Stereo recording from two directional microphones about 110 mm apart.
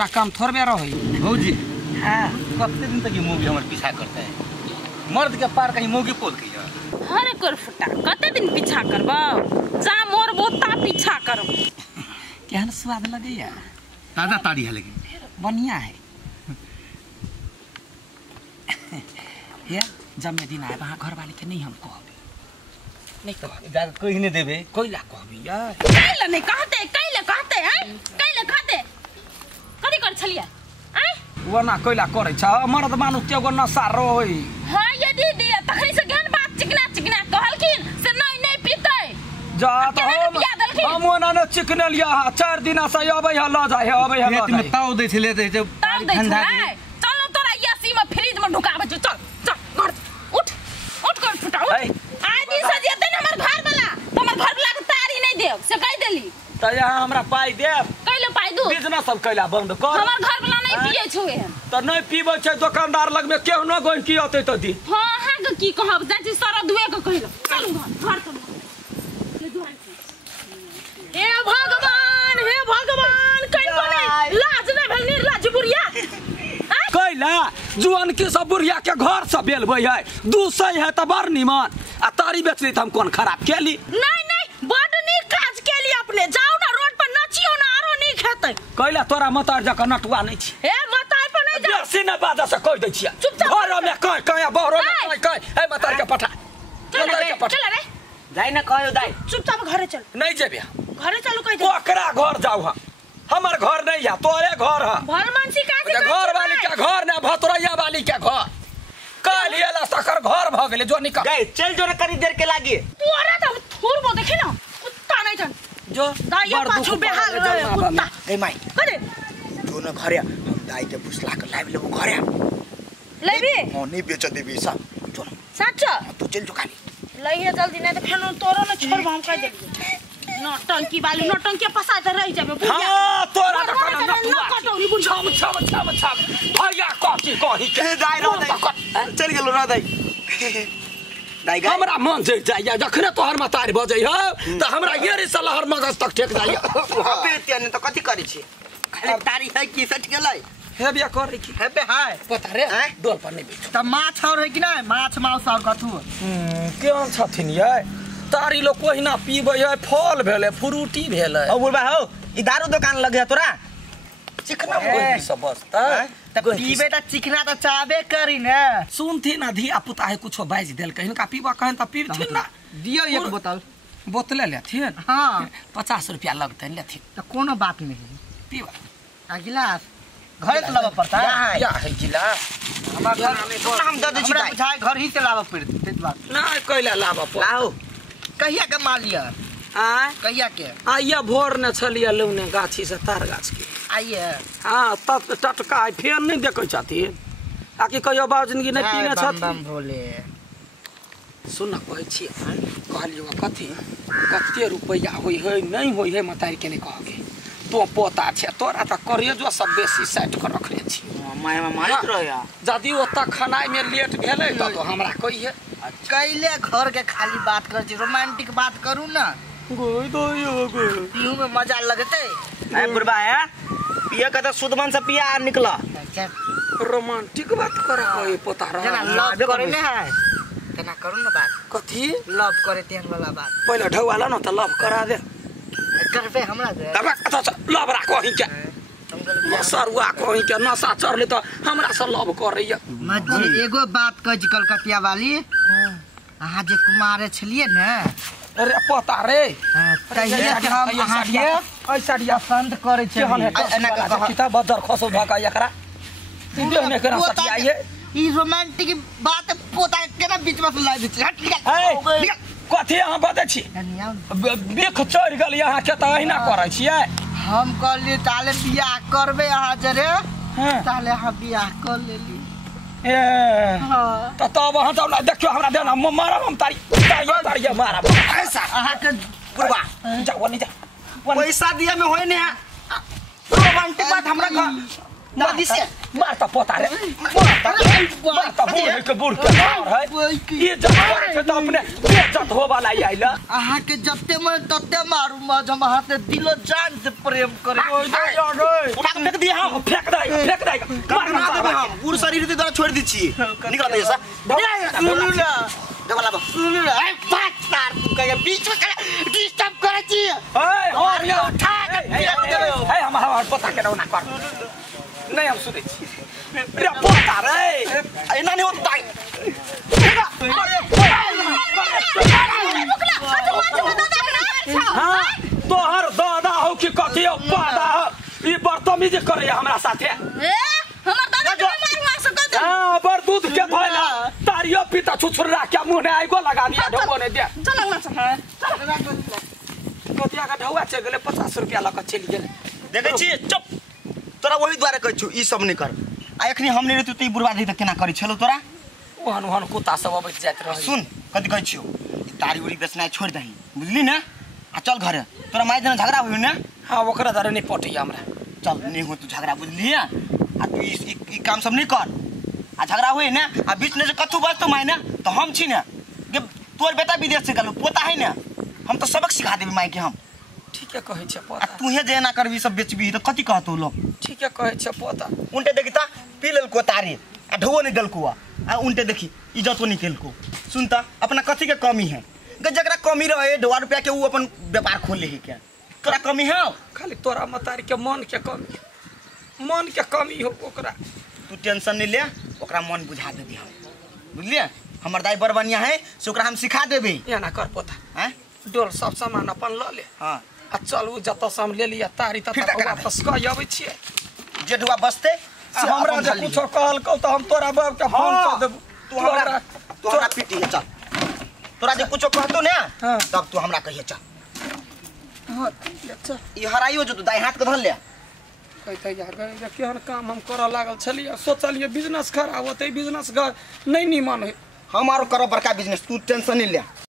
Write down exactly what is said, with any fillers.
काम थोड़ बेरो है भौजी। हाँ कते दिन तक ये मौगी हमारे पीछा करता है, मर्द के पार कहीं मौगी पोल के यार। अरे कर फटा कते दिन पीछा करबा, जा मोर बोता पीछा करो। केहन स्वाद लगे यार, ताजा ताड़ी है लेकिन बढ़िया है। यार जब मैं दिन आए वहाँ घर वाले के नहीं हमको नहीं कह जा कोई नहीं देबे कोइला कहबी यार। कैला नहीं कहते कैला कहते हैं कैला कहते कदी कर छलिया हैं वो ना कोइला करे छ मर्द मानुस के गो नशा रोई। हां ये दीदी तखनी से गहन बात चिकना चिकना कहलखिन से नहीं नहीं पीते जा तो हम हम ना चिकना लिया चार दिन से अबै हल्ला जाय अबै हल्ला पेट में ताव दे छले ते ठंडा दे चलो तोरा एसी में फ्रिज में ढुकाबे चल चल घर उठ उठ कर फुटाओ आज दिन से जेते न हमर घर वाला तमर घर वाला के तारी नहीं देब से कह देली त यहां हमरा पाई देब कैले पाई दू बिजनेस सब कैला बंद कर हमर घर वाला नहीं पिए छुए त नहीं पीबे छै दुकानदार लग में केहू न गोन की होते त दी। हां हां के की कहब जाची सारा दुए के कहलो चल घर घर त हे भगवान हे भगवान कई कोने लाज न भेल निर्लाज बुढ़िया कैला जुआन के सब बुढ़िया के घर से बेलबै है दू सही है त बार निमान आ तारी बेचली त हम कोन खराब केली। नहीं नहीं बड नीक काज केली अपने जाओ ना रोड पर नचियो ना आरो नीक हेतै कैला तोरा मतार जका नटुआ नहीं छी हे मतार पर नहीं जा सीना बाजा से कह दै छिया घर में कह कह बहरो में कह कह ए मतार के पठा चल रे चल रे जाई ना कहयो दाई चुपचाप घरे चल नहीं जेबे घरे चलू कह दे ओकरा घर जाऊ हम हमर घर नहीं है तोरे घर है भलमनसी का से घर वाली के घर ना भतरैया वाली के घर काल येला सकर घर भ गेले जो निकल गए चल जो करी देर के लागी तोरा त थोर बो देखे ना कुत्ता नहीं जन जो दाई पाछू बेहाल रहे कुत्ता ए माई करे जो न घरे हम दाई के पुसला के लाइव लेबो घरे लेबी हां नहीं बेच देबी सब जो सच तू चल जो खाली लइए जल्दी नहीं तो फेनो तोरो न छोड़ हम कह देबी नौटंकी वाली नौटंकी पसा त रह जाबे बुढ़िया। हां तोरा त कन न कटौरी बुढ़ छम छम छम छम भैया कथि कहि के दाई रो दाई चल गेलो रो दाई दाई हमरा मन जे जाय जखने तोहर मतारी बजै हो त हमरा येरी से लहर मगज तक ठेक जाय अबे त्याने त कथि करै छी खाली तारी है की सट गेलै हे बिया कर की हेबे हाय पता रे डोल पर नहीं बैठ त माछ और है कि ना माछ माउस और कथु केहन छथिन ये तारी लोग कोहिना पीबे है फल भेले फ्रूटी भेले ओ बुढ़बा हो ई दारू दुकान लगे तोरा चिकना कोई सब बसता त पीबे त चिकना त चाबे करी ने सुनथि ना धिया पुता है कुछो बाज देल कहिन का पीबा कहन त पीबथिन ना दियो एक बोतल बोतले लेथिन। हां पचास रुपया लगतै लेथिन त कोनो बात नहीं पीबा आ गिलास घर से लाबा पड़ता है या है गिलास हमरा घर में हम दे दे छी बुझाय घर ही से लाबा पड़त ते बात ना कइला लाबा लाओ कहिया के मालिया आ कहिया के आइया भोर ने छलिया लौने गाछी से तार गाछ के आइए हां तब टटका फेर नहीं देखै छथि आ कि कहियो बाबू जिंदगी नहीं पीने छथि बम भोले सुन कहै छी कहलियो कथि कते रुपया होई है नहीं होई है मतारी के नहीं कहगे तो पोता छे तोरा त करियो जो सब बेसी सेट कर रखले छी माय में मारित रहया जदी ओता खानाय में लेट भेलै त तो हमरा कहिए कैले घर के खाली बात कर छी, रोमांटिक बात करू ना। गोई तो यो गो पीऊ में मजा लगते। ए बुढ़बा है पिया का तो सुदमन से पिया निकला। रोमांटिक बात कर कोई पता रहा जना लव करे ने है तना करू ना बात। कथी लव करे तेन वाला बात पहले ढवाला न त लव करा दे करबे हमरा दे तब अच्छा लव राखो ही क्या मसरुआ कोई के नशा चढ़ले तो हमरा से लव कर रही है। मजे एगो बात कह कलकतिया वाली अहाँ जे कुमारे छलिए न अरे पता रे तहिया हम अहाँ के ऐसरिया संत करे छै एना का किताब बदर खसो भका एकरा इंडिया में करा सटिया ये ई रोमांटिक बात पोता केना बीच में ला दै छै। हट कथि अहाँ बते छी बेख चढ़ गेल यहाँ के त अहिना करे छियै। हम कहली ताले बियाह करबे अहाँ जरे ताले हम बियाह कर लेली। ए हां त तब अहाँ त देखियो हमरा देना मारा हम तारी तारी तारी मारा पैसा अहाँ के बुढ़वा जा वनी जा पैसा दिया में होय ने रोमांटिक बात हमरा का नदी से मार त पोता रे मार त बोल के बुढ़ के मार है ये जवान के त अपने बेइज्जत हो वाला आइला। अहाँ के जत्ते में तत्ते मारू मज हम हाथ दिलो जान से प्रेम करे फेंक दिया हम फेंक दे फेंक दे मार ना दे हम पूरा शरीर दे दरा छोड़ दी छी निकल दे सा सुनु ना डबला सुनु ना ए बात तार तू के बीच में डिस्टर्ब करे छी। ए और ये उठा के ए हम हमार पोता के ना कर नहीं हम सुने छी रे पोता रे एना नहीं होता अरे हां तोहर दादा हो कि कथि पादा ई बर्तमीज करे हमरा साथे ए हमर दादा के मार मार सकत हां बर दूध के भइला तारियो पिता छुछुरा के मुंह ने आइगो लगा दिया ढोबो ने दे चल ना चल कथिया का ढौआ चल गेले पचास रुपया लक चली गेले देखे छी चुप तोरा वही द्वारा कहै छु ई सब नहीं कर आ एखनी हमने रे तू त बुढ़वा दी त केना करै छलो तोरा ओहन ओहन कुत्ता सब अबै जात रह। सुन कथि कहै छियो तारी उड़ी बेचना छोड़ दही बुझली ना आ चल घरे तोरा माय जन झगड़ा होय ना हां ओकरा धरे नहीं पटैया हमरा चल नहीं हो तू झगड़ा बुझली आ तू ई ई काम सब नहीं कर आ झगड़ा होय ना आ बीच में से कथु बस तो माय ना तो हम छी ना के तोर बेटा विदेश से गेलो पोता है ना हम तो सबक सिखा देबे माय के हम ठीक है कहै छ पोता तू हे जे ना करबी सब बेचबी त कथि कहतो लोग ठीक है कहै छ पोता उनटे देखि त पी लेल को तारी आ ढो नहीं दलको आ उनटे देखी इज्जत नहीं केलको सुनता अपना कथि के कमी है जकरा कमी रहे ढवा रुपया के उ अपन व्यापार खोले है क्या तोरा कमी है खाली तोरा मतारी के मन के कमी मन के कमी हो ओकरा तू टेंशन नहीं ले ओकरा मन बुझा देबी हम बुझलिए हमर दाई बरबनिया है से ओकरा हम सिखा देबे या ना कर पोता हैं डोल सब सामान अपन ल ले हां आ चल उ जत सम ले लिया तारी त वापस क आबै छिए जेठवा बसते हमरा जे कुछो कहल को त हम तोरा बाप के फोन कर देब तू हमरा तोरा पीटी चल तोरा जे कुछो कहतो ने तब तू हमरा कहिए चल हां अच्छा ई हराइयो जो तू दाई हाथ के धर ले कहते जा गए केहन काम हम कर लागल छलिए सोचलिए बिजनेस खराब होतै बिजनेस नहीं निमन है हमारो करो बड़का बिजनेस तू टेंशन नहीं ले।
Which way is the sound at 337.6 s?
10° right (ahead or behind).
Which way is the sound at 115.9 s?
Centre (ahead or behind).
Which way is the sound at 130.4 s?
10° right (ahead or behind).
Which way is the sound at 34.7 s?
10° right (ahead or behind).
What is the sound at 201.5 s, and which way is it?
Speech, 5° left (ahead or behind).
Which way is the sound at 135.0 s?
10° right (ahead or behind).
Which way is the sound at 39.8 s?
15° right (ahead or behind).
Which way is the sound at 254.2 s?
10° left (ahead or behind).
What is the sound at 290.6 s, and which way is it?
Speech, 5° left (ahead or behind).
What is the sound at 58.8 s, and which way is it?
A man's voice, 10° left (ahead or behind).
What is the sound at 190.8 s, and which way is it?
Speech, 5° left (ahead or behind).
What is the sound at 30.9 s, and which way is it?
Dog, 10° right (ahead or behind).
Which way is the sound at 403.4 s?
Centre (ahead or behind).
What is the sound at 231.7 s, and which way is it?
Speech, centre (ahead or behind).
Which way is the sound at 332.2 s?
Centre (ahead or behind).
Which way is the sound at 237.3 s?
5° left (ahead or behind).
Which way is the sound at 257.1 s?
10° right (ahead or behind).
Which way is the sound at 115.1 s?
5° right (ahead or behind).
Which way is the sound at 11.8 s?
5° right (ahead or behind).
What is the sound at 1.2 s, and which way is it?
Speech, 10° right (ahead or behind).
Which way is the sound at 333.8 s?
5° right (ahead or behind).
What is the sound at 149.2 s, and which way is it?
Speech, 15° right (ahead or behind).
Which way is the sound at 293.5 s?
15° right (ahead or behind).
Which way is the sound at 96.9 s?
5° left (ahead or behind).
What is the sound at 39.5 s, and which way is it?
Speech, 10° left (ahead or behind).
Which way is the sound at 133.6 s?
10° right (ahead or behind).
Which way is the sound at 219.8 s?
Centre (ahead or behind).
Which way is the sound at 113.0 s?
5° right (ahead or behind).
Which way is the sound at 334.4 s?
15° left (ahead or behind).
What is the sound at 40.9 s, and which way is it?
A man's voice, 10° left (ahead or behind).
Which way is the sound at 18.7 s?
Centre (ahead or behind).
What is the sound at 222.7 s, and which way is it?
Speech, 10° left (ahead or behind).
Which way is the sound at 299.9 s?
10° left (ahead or behind).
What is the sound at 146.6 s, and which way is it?
Speech, 25° right (ahead or behind).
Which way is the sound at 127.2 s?
5° right (ahead or behind).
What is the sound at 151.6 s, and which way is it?
Speech, 15° right (ahead or behind).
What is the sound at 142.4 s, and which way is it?
Speech, 5° right (ahead or behind).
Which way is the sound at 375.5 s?
5° right (ahead or behind).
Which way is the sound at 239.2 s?
15° right (ahead or behind).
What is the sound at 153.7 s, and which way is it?
Speech, 15° right (ahead or behind).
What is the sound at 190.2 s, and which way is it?
Speech, 10° right (ahead or behind).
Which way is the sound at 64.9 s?
5° right (ahead or behind).